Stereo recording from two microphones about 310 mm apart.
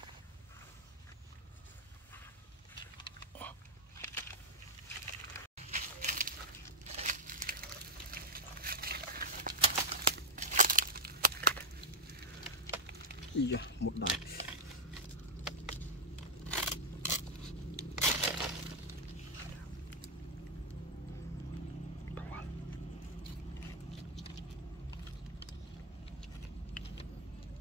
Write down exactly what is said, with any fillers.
Iya, một đợt.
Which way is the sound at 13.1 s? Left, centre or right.
Right.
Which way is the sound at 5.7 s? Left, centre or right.
Right.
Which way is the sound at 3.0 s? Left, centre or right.
Centre.